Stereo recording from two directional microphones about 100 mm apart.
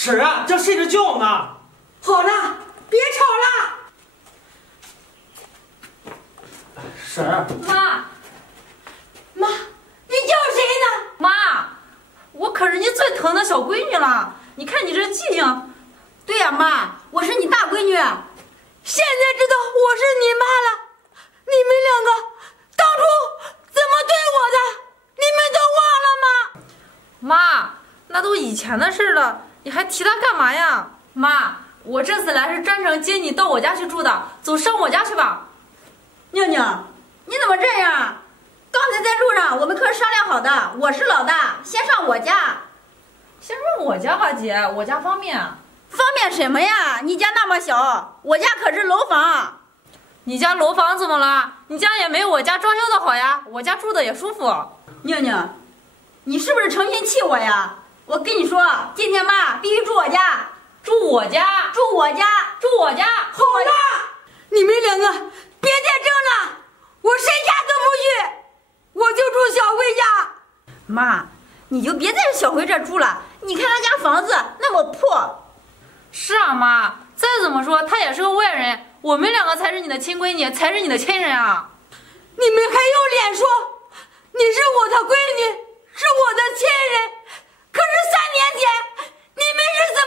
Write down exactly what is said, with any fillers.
婶儿啊，正睡着觉呢。好了，别吵了。婶儿，妈，妈，你叫谁呢？妈，我可是你最疼的小闺女了。你看你这记性。对呀、啊，妈，我是你大闺女。现在知道我是你妈了。你们两个当初怎么对我的？你们都忘了吗？妈，那都以前的事了，你还提它干嘛呀？妈，我这次来是专程接你到我家去住的，走上我家去吧。妞妞，你怎么这样？刚才在路上我们可是商量好的，我是老大，先上我家。先上我家吧，姐，我家方便。方便什么呀？你家那么小，我家可是楼房。你家楼房怎么了？你家也没有我家装修的好呀，我家住的也舒服。妞妞，你是不是成心气我呀？我跟你说，今天妈必须住我家，住我家，住我家，住我家。好了，你们两个别再争了，我谁家都不去，我就住小辉家。妈，你就别在小辉这住了，你看他家房子那么破。是啊，妈，再怎么说他也是个外人，我们两个才是你的亲闺女，才是你的亲人啊！你们还有脸说你是我的闺女，是我的亲人？可是三年前你们是怎么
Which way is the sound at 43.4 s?
5° right (ahead or behind).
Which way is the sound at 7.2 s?
10° left (ahead or behind).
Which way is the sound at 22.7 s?
Centre (ahead or behind).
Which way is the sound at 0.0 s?
Centre (ahead or behind).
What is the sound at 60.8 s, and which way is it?
A woman's voice, 5° right (ahead or behind).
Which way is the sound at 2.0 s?
25° left (ahead or behind).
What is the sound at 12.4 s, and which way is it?
A woman's voice, 5° right (ahead or behind).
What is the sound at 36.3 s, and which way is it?
A woman's voice, 10° left (ahead or behind).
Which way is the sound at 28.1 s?
Centre (ahead or behind).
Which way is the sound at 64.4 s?
5° right (ahead or behind).